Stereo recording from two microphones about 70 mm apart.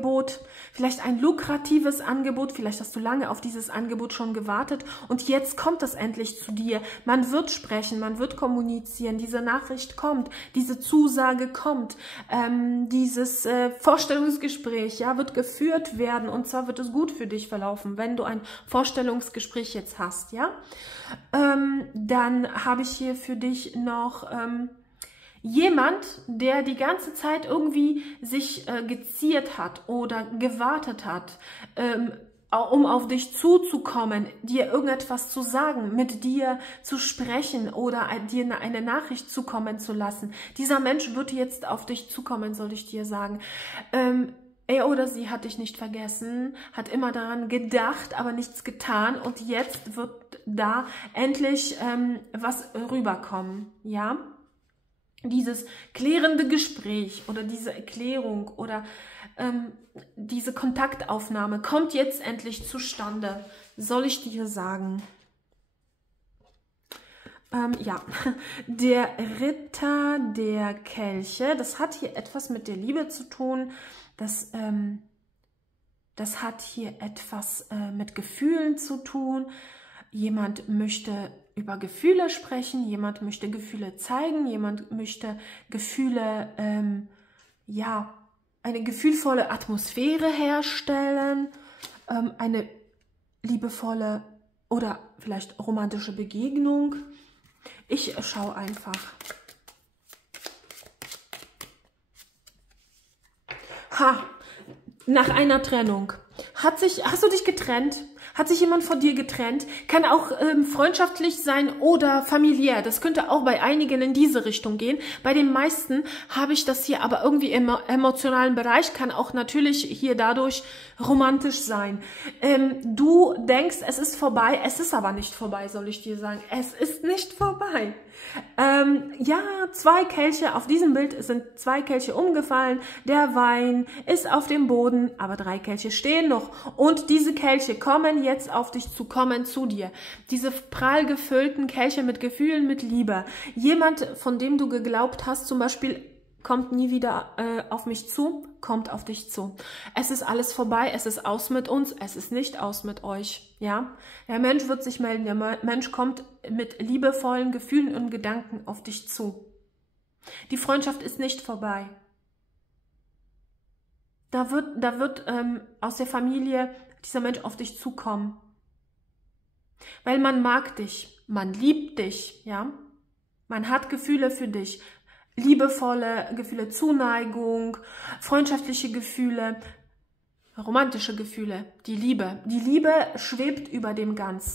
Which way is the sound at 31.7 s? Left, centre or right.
Right.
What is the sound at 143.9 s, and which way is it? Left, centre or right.
A woman's voice, right.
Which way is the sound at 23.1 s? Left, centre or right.
Right.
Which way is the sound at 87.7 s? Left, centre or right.
Right.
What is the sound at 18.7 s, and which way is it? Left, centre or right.
Speech, left.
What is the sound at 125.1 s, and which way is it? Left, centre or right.
Speech, right.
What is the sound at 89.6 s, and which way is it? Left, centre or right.
Speech, centre.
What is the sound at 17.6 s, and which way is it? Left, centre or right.
Speech, centre.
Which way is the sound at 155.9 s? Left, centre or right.
Right.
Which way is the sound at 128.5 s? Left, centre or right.
Right.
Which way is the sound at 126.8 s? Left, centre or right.
Centre.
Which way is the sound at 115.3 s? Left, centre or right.
Centre.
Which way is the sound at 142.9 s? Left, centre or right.
Right.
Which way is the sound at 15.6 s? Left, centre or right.
Right.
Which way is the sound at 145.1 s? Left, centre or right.
Right.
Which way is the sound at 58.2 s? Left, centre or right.
Right.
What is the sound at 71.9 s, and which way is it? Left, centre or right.
A woman's voice, right.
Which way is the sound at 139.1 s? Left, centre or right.
Centre.